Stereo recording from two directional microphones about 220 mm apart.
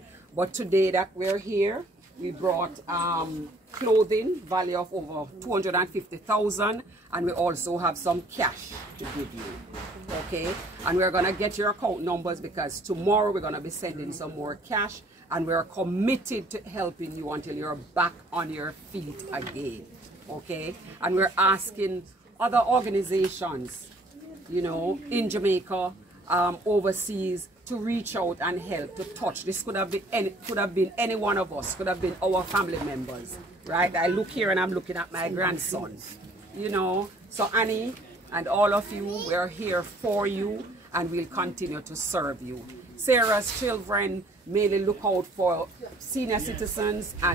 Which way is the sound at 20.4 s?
10° right (ahead or behind).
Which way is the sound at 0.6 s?
10° right (ahead or behind).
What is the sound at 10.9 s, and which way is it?
Speech, 10° right (ahead or behind).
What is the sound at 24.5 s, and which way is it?
Speech, 10° right (ahead or behind).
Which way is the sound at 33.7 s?
5° right (ahead or behind).